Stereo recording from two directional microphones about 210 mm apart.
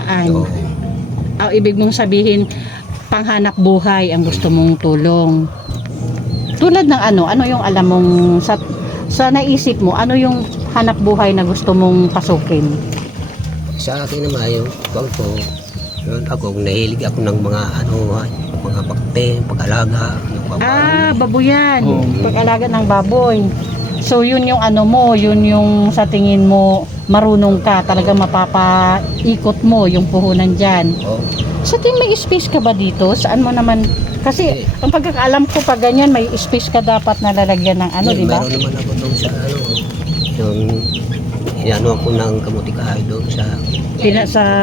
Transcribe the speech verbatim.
So, ang ibig mong sabihin, panghanap buhay ang gusto mong tulong. Tulad ng ano, ano yung alam mong sa, sa naisip mo, ano yung hanap buhay na gusto mong pasukin? Sa akin naman yung pag ko, yun ako, nahilig ako ng mga ano, mga bakte, pag-alaga, ng baboy. Ah, baboyan, oh, pag-alaga ng baboy. So yun yung ano mo, yun yung sa tingin mo marunong ka, talaga mapapaikot mo yung puhunan dyan. Oh. Sa tingin may space ka ba dito? Saan mo naman? Kasi eh, ang pagkakaalam ko pag ganyan may space ka dapat na lalagyan ng ano, eh, di ba? Meron naman ako doon sa ano, yung inano ako ng kamuti kahoy doon sa Pina, sa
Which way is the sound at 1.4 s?
50° left (ahead or behind).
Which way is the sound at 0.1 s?
50° left (ahead or behind).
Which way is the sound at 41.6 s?
5° left (ahead or behind).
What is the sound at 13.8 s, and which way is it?
Speech, 15° right (ahead or behind).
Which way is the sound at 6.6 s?
25° left (ahead or behind).